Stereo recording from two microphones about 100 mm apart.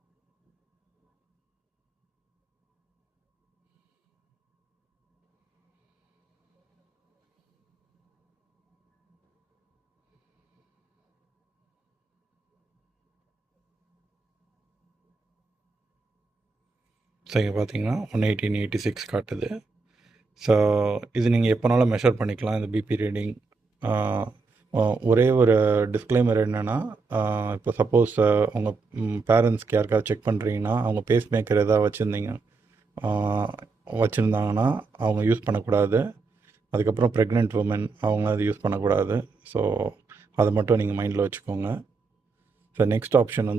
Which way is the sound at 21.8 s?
10° right (ahead or behind).